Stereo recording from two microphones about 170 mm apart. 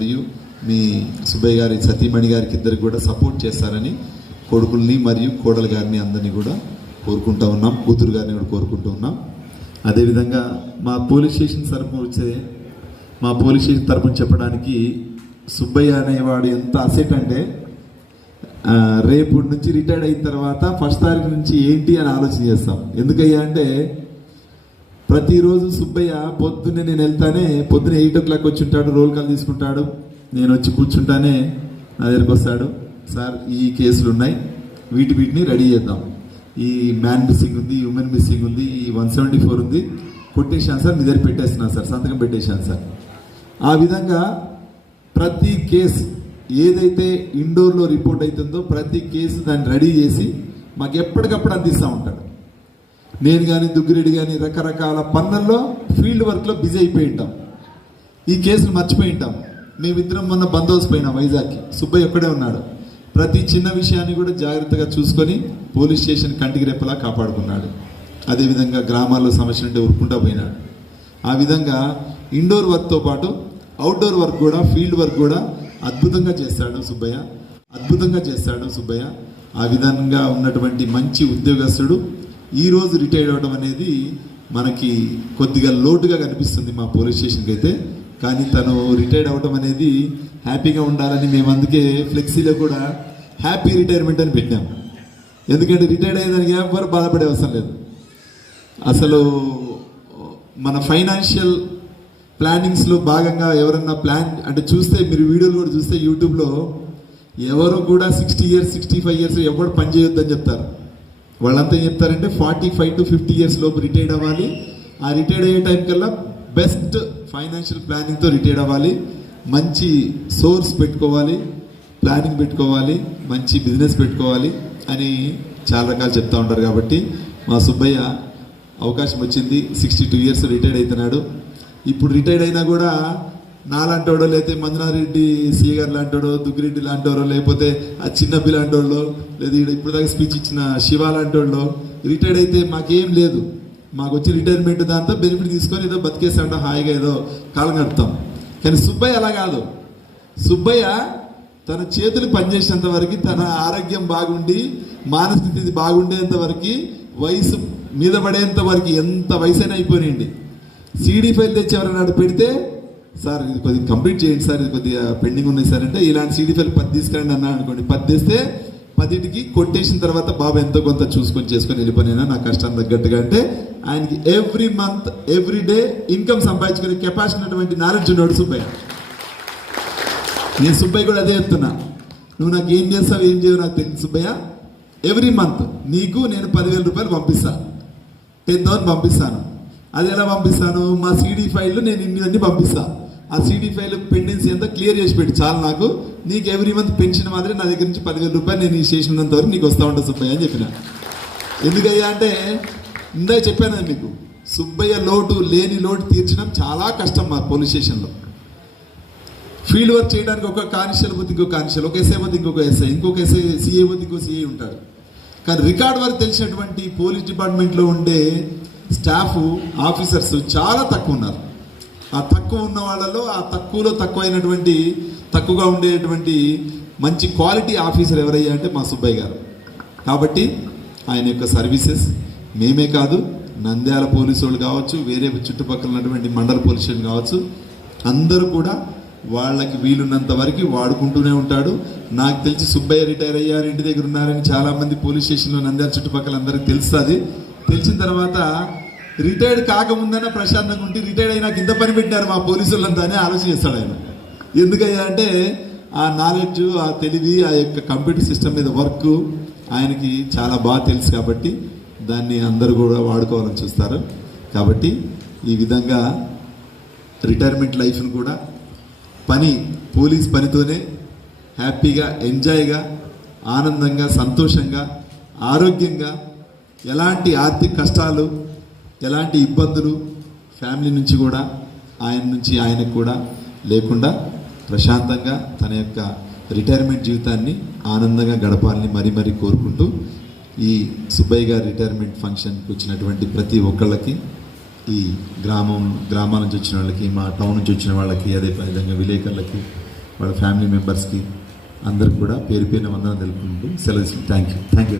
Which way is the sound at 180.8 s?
15° left (ahead or behind).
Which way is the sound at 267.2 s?
20° left (ahead or behind).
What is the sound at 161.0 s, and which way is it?
A man's voice, 20° left (ahead or behind).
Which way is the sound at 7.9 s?
20° left (ahead or behind).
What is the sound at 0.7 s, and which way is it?
A man's voice, 20° left (ahead or behind).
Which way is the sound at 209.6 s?
20° left (ahead or behind).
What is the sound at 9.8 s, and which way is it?
A man's voice, 25° left (ahead or behind).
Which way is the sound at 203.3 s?
20° left (ahead or behind).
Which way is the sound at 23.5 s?
20° left (ahead or behind).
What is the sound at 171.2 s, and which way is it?
A man's voice, 20° left (ahead or behind).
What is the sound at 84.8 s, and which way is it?
A man's voice, 20° left (ahead or behind).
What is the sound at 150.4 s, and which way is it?
A man's voice, 20° left (ahead or behind).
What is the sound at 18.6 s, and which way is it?
A man's voice, 20° left (ahead or behind).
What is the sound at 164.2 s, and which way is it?
A man's voice, 20° left (ahead or behind).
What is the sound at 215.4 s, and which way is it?
A man's voice, 20° left (ahead or behind).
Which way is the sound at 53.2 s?
20° left (ahead or behind).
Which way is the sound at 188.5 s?
20° left (ahead or behind).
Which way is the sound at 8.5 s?
5° right (ahead or behind).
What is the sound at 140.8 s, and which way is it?
A man's voice, 20° left (ahead or behind).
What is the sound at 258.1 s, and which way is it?
A man's voice, 15° left (ahead or behind).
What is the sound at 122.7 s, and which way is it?
A man's voice, 20° left (ahead or behind).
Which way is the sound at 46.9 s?
20° left (ahead or behind).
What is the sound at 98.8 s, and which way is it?
A man's voice, 20° left (ahead or behind).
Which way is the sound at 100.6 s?
20° left (ahead or behind).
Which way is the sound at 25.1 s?
20° left (ahead or behind).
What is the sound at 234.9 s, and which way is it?
A man's voice, 20° left (ahead or behind).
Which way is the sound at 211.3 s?
20° left (ahead or behind).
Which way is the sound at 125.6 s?
20° left (ahead or behind).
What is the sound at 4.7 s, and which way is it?
A man's voice, 20° left (ahead or behind).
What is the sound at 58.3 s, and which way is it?
A man's voice, 20° left (ahead or behind).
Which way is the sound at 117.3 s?
20° left (ahead or behind).